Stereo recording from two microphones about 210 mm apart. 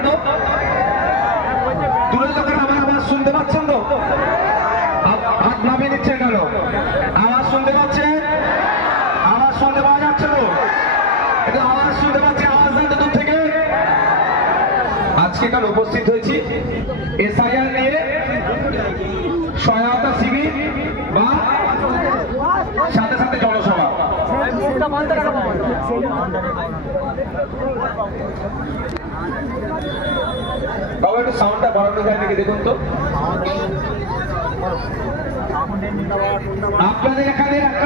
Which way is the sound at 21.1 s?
55° right (ahead or behind).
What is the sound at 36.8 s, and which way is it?
A man's voice, 55° right (ahead or behind).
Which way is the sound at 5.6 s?
55° right (ahead or behind).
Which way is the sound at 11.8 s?
60° right (ahead or behind).